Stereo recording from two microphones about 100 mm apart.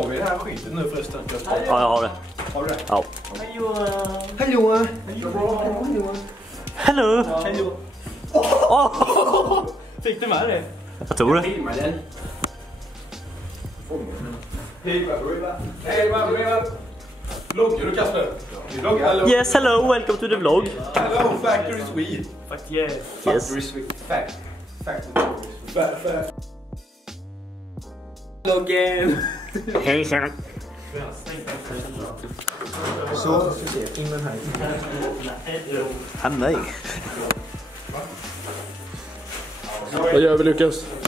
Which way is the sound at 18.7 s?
5° right (ahead or behind).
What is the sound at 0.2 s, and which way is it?
A man's voice, centre (ahead or behind).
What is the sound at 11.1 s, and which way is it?
A man's voice, centre (ahead or behind).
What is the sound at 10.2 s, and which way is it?
Speech, 45° left (ahead or behind).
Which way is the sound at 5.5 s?
Centre (ahead or behind).